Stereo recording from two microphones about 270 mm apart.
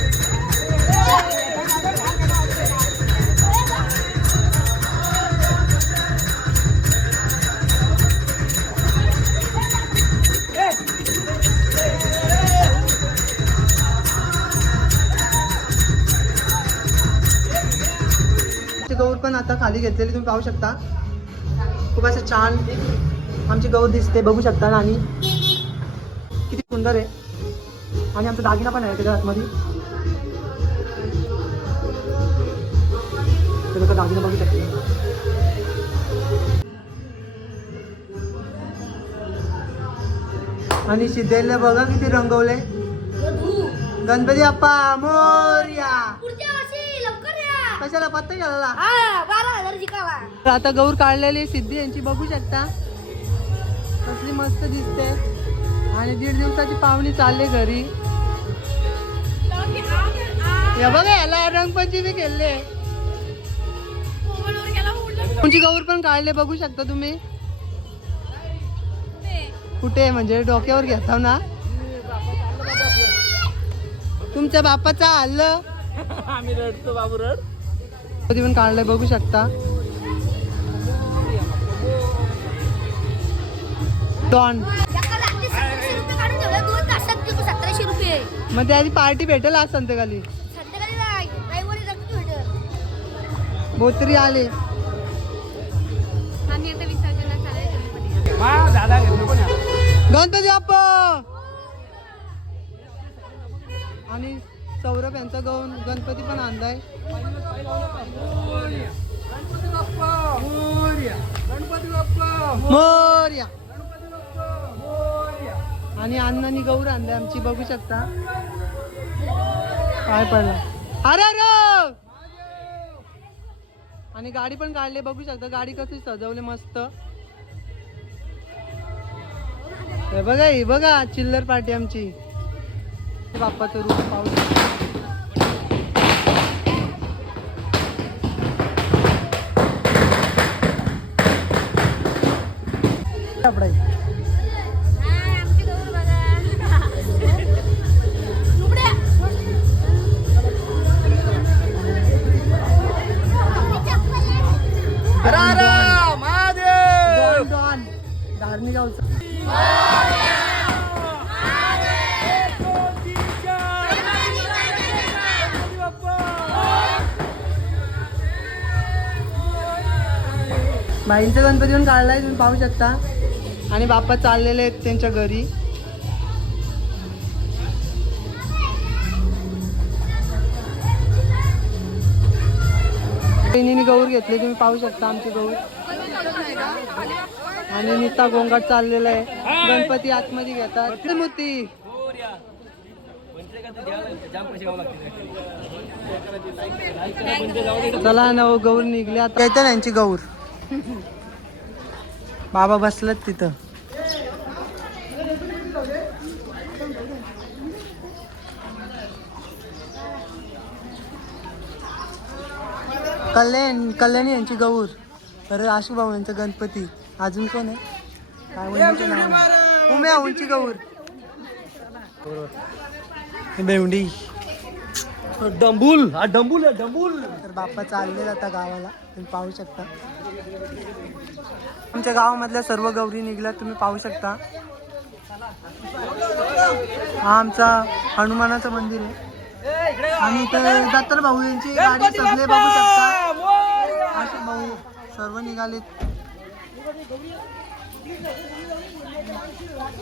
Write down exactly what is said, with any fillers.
गौर पण आता खाली घेतलेली तुम्ही पाहू शकता. खूप असं छान आमची गौर दिसते, बघू शकता ना. आणि किती सुंदर आहे. आणि आमचा दागिना पण आहे त्याच्या आतमध्ये. त्याचा दागिना बघू शकता. आणि सिद्धेला बघा किती रंगवले. गणपती बाप्पा मोरया. कशाला पत्ता गेला. आता गौर काढलेली सिद्धी यांची बघू शकता कसली मस्त दिसते. आणि दीड दिवसाची पाहुणी चालले घरी. या बघा याला रंगपंचमी खेळले. तुमची गौर पण काढले बघू शकता तुम्ही. कुठे म्हणजे डोक्यावर घेता ना. तुमच्या बापाचा हल्लं आम्ही रडतो बाबू रड. पण काढलंय बघू शकता. डॉन मग त्याची पार्टी भेटेल आज संध्याकाळी. बोत्री आले. गणपती बाप्पा. आणि सौरभ यांचा गौन गणपती पण आणलाय. गणपती बाप्पा मोरया. गणपती बाप्पा मोरया. आणि अण्णांनी गौर आणलाय आमची बघू शकता. काय पडला अरे अरे. आणि गाडी पण काढली बघू शकता. गाडी कशी सजवली मस्त. हे बघा ही बघा चिल्लर पार्टी आमची. बाप्पाचं रूप पाहू शकता. धार्मिक बाईंचा गणपती पण काढलाय तुम्ही पाहू शकता. आणि बाप्पा चाललेले आहेत त्यांच्या घरी. बहिणीने गौर घेतले तुम्ही पाहू शकता आमची गौर. आणि नुसता गोंगाट चाललेला आहे. गणपती आतमध्ये घेतात. मूर्ती चला ना गौर निघले आता. येतं यांची गौर. बाबा बसलात तिथं. कल्याण कल्याणी यांची गौर. तर आशुभाऊ यांचा गणपती. अजून कोण आहे काय म्हणतो उम्या उंची गौर. बेवडी डंबुल. हा डंबुल आहे डंबुल. तर बाप्पा चालले आता गावाला तुम्ही पाहू शकता. आमच्या गावामधल्या सर्व गौरी निघल्या तुम्ही पाहू शकता. हा आमचा हनुमानाचं मंदिर आहे. आणि इथं दत्तर भाऊ यांची गाडी सगळे बघू शकता. असे भाऊ सर्व निघालेत.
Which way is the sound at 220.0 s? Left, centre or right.
Centre.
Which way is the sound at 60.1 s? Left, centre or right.
Centre.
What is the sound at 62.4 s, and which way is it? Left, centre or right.
Speech, centre.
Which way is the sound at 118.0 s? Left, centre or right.
Centre.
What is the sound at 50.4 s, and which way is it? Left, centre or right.
Speech, centre.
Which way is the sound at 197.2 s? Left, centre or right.
Centre.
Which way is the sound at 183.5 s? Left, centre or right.
Centre.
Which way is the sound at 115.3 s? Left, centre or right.
Centre.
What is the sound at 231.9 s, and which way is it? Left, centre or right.
A man's voice, centre.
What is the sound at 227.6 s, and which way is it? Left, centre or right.
A man's voice, centre.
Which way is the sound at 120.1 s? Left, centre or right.
Centre.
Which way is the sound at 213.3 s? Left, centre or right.
Centre.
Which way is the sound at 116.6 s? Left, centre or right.
Centre.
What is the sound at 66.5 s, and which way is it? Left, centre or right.
A man's voice, left.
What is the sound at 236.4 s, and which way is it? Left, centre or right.
Speech, left.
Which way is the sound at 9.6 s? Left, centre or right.
Centre.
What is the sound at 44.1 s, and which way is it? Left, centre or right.
Speech, centre.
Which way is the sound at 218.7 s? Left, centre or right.
Centre.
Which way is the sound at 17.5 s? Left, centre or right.
Centre.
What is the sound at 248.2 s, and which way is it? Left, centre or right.
Sheep, left.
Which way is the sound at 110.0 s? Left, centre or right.
Centre.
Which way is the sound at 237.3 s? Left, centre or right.
Centre.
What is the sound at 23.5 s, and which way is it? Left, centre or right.
Speech, centre.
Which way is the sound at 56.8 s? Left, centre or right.
Centre.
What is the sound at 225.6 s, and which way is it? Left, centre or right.
Speech, left.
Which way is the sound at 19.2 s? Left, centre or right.
Centre.